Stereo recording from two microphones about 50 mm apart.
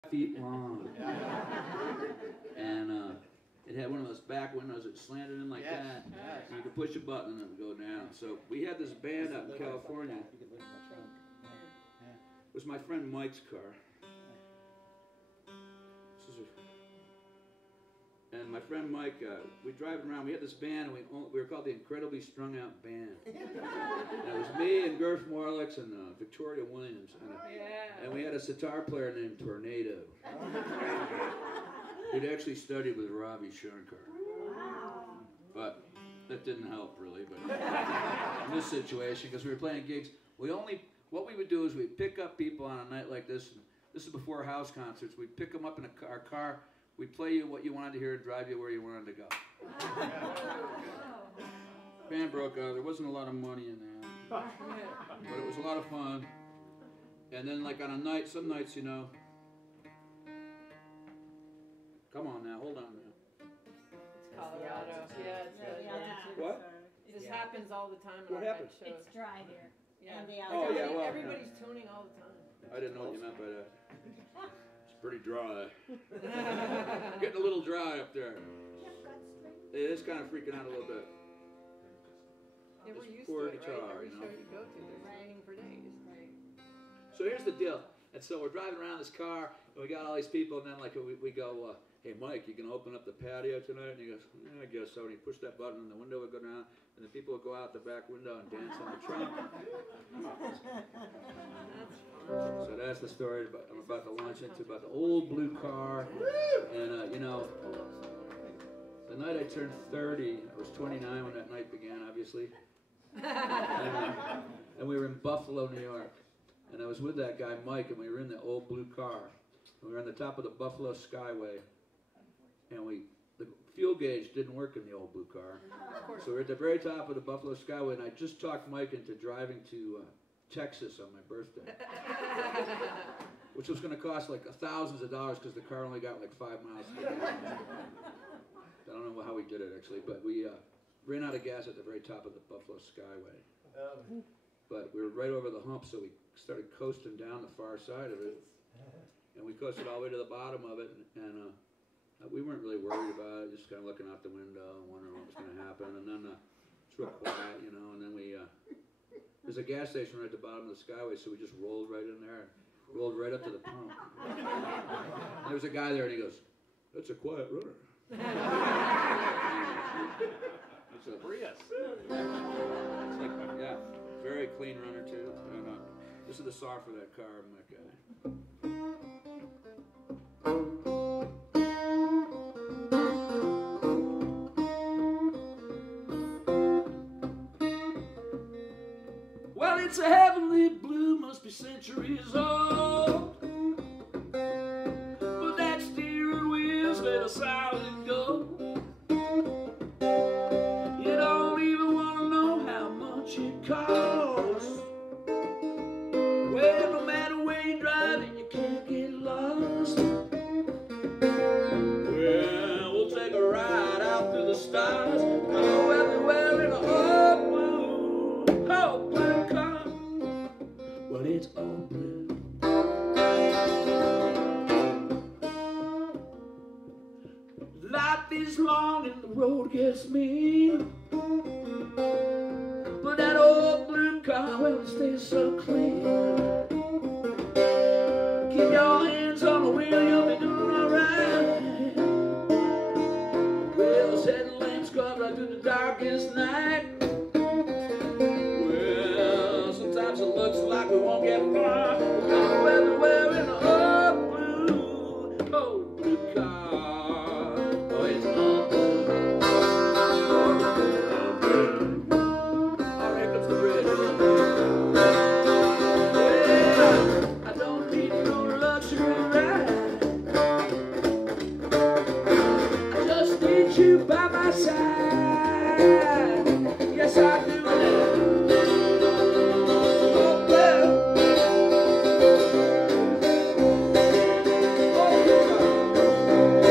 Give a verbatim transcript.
feet long. And uh, it had one of those back windows that slanted in like yes, that. Yes. And you could push a button and it would go down. So we had this band up in California. You could live in my trunk. Yeah. It was my friend Mike's car. This is a, and my friend Mike, uh, we driving around. We had this band, and we we were called the Incredibly Strung Out Band. And it was me and Gerf Morlix and uh, Victoria Williams, and, uh, yeah. and we had a sitar player named Tornado. He'd actually studied with Ravi Shankar. Wow. But that didn't help really. But in this situation, because we were playing gigs, we only what we would do is we'd pick up people on a night like this. And this is before house concerts. We'd pick them up in a car, our car. We'd play you what you wanted to hear and drive you where you wanted to go. Band broke out. There wasn't a lot of money in that, but it was a lot of fun. And then, like on a night, some nights, you know. Come on now, hold on now. It's Colorado. Yeah, it's yeah, yeah. What? This yeah. happens all the time. In what happens? It's dry here. Yeah. And the oh yeah, well, everybody's yeah. tuning all the time. I didn't know what you meant by that. It's pretty dry. Getting a little dry up there. It is kind of freaking out a little bit. Yeah, we're used to it, guitar, right? Every you know? show you go to, they're raining for days. Right. So here's the deal. And so we're driving around this car, and we got all these people, and then like we, we go, uh, hey Mike, you can open up the patio tonight? And he goes, yeah, I guess so. And he pushed that button, and the window would go down, and the people would go out the back window and dance on the trunk. So that's the story about, I'm about to launch into, about the old blue car. And uh, you know, the night I turned thirty, I was twenty-nine when that night began, obviously. And, uh, and we were in Buffalo, New York. And I was with that guy, Mike, and we were in the old blue car. And we were on the top of the Buffalo Skyway. And we, the fuel gauge didn't work in the old blue car. So we were at the very top of the Buffalo Skyway, and I just talked Mike into driving to uh, Texas on my birthday. Which was going to cost like thousands of dollars because the car only got like five miles. I don't know how we did it, actually, but we uh, ran out of gas at the very top of the Buffalo Skyway. Um. But we were right over the hump, so we started coasting down the far side of it. And we coasted all the way to the bottom of it, and, and uh, we weren't really worried about it, just kind of looking out the window and wondering what was going to happen. And then uh, it's real quiet, you know, and then we, uh, there's a gas station right at the bottom of the Skyway, so we just rolled right in there and rolled right up to the pump. And there was a guy there, and he goes, that's a quiet runner. It's a Prius. It's like, yeah. Very clean runner too. And, uh, this is the saw for that car and that guy. Well, it's a heavenly blue, must be centuries old. But that steering wheel's made of solid gold. You don't even want to know how much it costs. Well, no matter where you drive it, you can't get lost. Well, we'll take a ride out to the stars. Go everywhere in a old blue, old blue car. Well, it's old blue. Life is long and the road gets mean. But that old blue car, well, it stays so clean. Keep your hands on the wheel, you'll be doing alright. Well, the setting lamps go right through the darkest night. Well, sometimes it looks like we won't get far. We'll go everywhere in a old blue, old blue car. Oh, it's old blue. You by my side, yes I do. Oh, well.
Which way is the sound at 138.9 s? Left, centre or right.
Centre.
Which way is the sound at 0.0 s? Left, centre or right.
Centre.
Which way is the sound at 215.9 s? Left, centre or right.
Centre.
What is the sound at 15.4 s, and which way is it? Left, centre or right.
Music, centre.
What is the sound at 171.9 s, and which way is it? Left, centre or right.
Music, right.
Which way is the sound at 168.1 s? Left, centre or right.
Right.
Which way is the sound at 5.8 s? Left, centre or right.
Right.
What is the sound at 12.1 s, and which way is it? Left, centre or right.
Speech, centre.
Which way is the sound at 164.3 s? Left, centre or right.
Left.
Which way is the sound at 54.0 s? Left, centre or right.
Centre.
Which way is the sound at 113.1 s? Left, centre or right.
Centre.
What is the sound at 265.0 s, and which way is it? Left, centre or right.
Music, centre.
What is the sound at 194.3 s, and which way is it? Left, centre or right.
Music, centre.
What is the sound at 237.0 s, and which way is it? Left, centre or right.
Music, centre.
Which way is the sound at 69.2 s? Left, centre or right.
Centre.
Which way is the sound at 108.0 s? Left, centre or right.
Centre.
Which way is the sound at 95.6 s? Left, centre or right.
Centre.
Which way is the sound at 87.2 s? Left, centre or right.
Centre.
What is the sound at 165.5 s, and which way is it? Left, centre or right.
Speech, centre.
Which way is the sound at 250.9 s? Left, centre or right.
Right.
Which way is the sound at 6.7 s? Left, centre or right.
Centre.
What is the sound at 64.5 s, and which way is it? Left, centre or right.
Music, centre.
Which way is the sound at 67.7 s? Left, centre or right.
Right.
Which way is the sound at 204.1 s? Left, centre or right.
Centre.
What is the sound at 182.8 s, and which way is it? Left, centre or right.
Music, centre.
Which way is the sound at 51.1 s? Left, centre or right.
Centre.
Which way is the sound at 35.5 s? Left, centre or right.
Centre.